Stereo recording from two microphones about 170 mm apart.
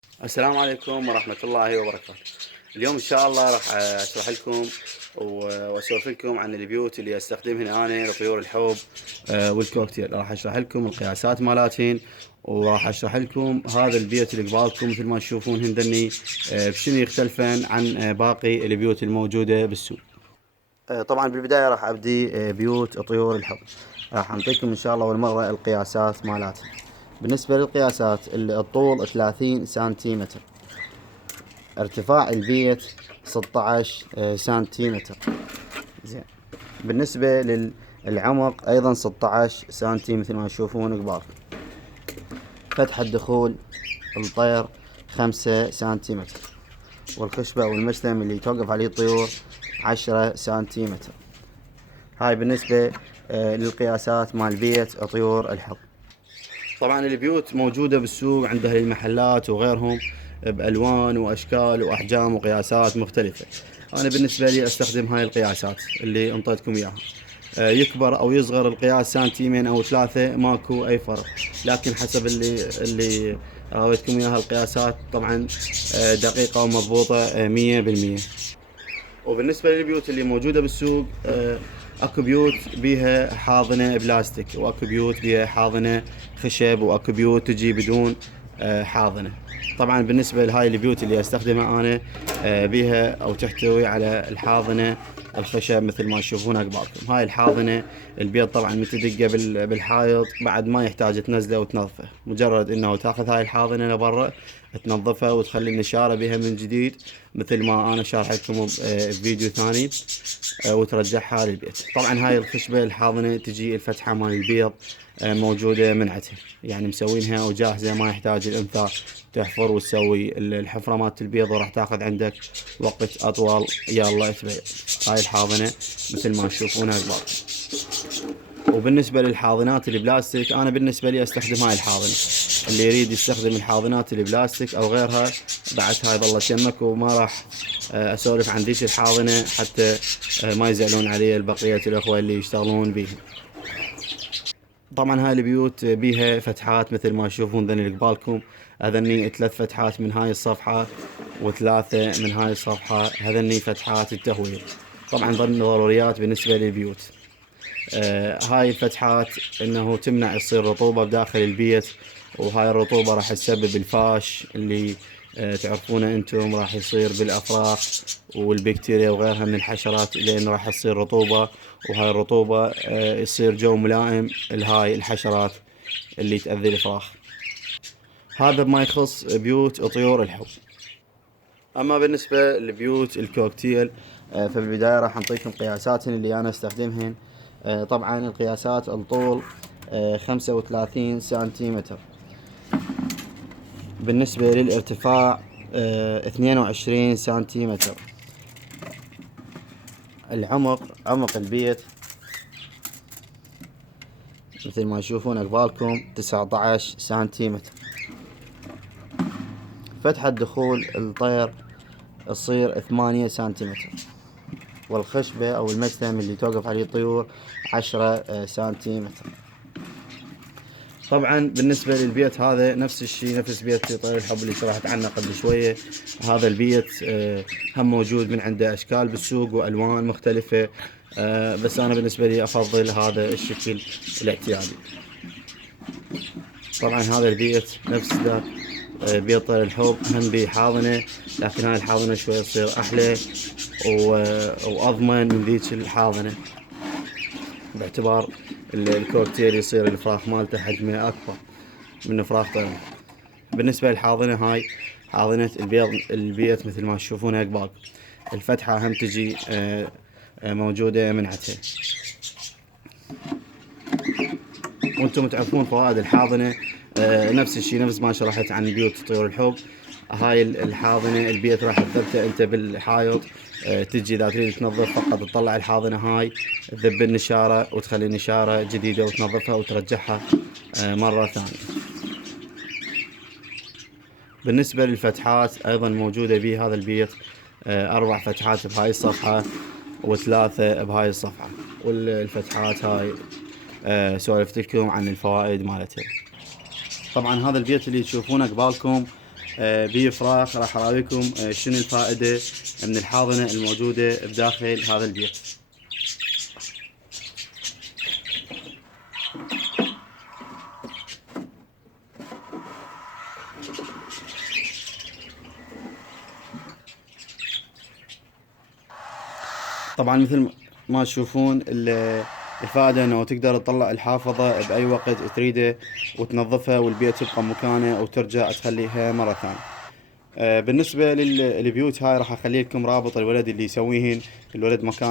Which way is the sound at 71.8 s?
60° right (ahead or behind).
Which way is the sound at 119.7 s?
45° right (ahead or behind).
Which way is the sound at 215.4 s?
25° right (ahead or behind).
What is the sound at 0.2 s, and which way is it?
Speech, 60° right (ahead or behind).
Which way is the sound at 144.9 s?
50° right (ahead or behind).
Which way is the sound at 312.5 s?
10° left (ahead or behind).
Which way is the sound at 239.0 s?
60° right (ahead or behind).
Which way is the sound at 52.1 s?
15° right (ahead or behind).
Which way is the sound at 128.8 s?
55° right (ahead or behind).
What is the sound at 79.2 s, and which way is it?
Speech, 65° right (ahead or behind).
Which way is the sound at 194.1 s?
35° right (ahead or behind).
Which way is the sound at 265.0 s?
65° right (ahead or behind).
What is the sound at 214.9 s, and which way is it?
Speech, 25° right (ahead or behind).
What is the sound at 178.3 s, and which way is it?
Speech, 55° right (ahead or behind).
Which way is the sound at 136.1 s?
50° right (ahead or behind).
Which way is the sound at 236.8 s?
55° right (ahead or behind).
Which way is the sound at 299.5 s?
50° left (ahead or behind).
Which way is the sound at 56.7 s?
65° right (ahead or behind).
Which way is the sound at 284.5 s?
60° right (ahead or behind).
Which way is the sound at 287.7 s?
60° right (ahead or behind).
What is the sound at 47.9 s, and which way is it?
Speech, 20° right (ahead or behind).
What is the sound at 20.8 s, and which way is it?
Speech, 20° right (ahead or behind).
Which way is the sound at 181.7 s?
50° right (ahead or behind).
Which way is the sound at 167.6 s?
60° right (ahead or behind).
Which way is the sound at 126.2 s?
55° right (ahead or behind).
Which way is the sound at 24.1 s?
20° right (ahead or behind).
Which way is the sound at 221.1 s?
60° right (ahead or behind).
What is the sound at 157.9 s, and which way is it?
Speech, 55° right (ahead or behind).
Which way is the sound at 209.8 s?
25° right (ahead or behind).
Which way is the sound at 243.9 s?
55° right (ahead or behind).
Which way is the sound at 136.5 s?
55° right (ahead or behind).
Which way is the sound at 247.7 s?
60° right (ahead or behind).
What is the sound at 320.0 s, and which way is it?
Speech, 50° left (ahead or behind).